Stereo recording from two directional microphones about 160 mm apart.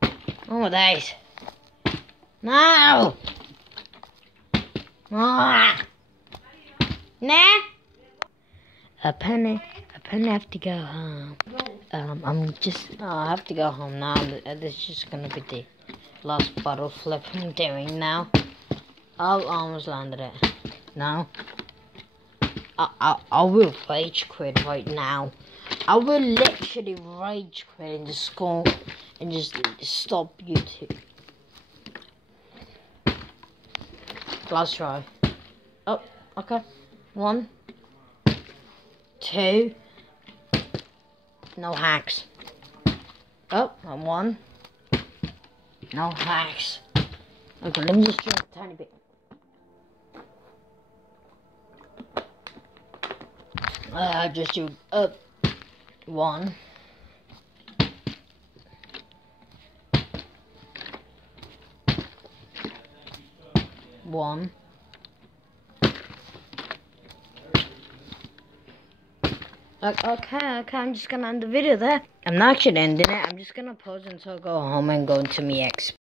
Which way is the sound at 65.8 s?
5° right (ahead or behind).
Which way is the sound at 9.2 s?
15° left (ahead or behind).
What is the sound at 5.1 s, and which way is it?
Speech, 10° left (ahead or behind).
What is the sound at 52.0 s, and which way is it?
Computer keyboard, 15° right (ahead or behind).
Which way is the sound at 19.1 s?
5° left (ahead or behind).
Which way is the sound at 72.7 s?
20° left (ahead or behind).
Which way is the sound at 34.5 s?
Centre (ahead or behind).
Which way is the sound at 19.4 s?
Centre (ahead or behind).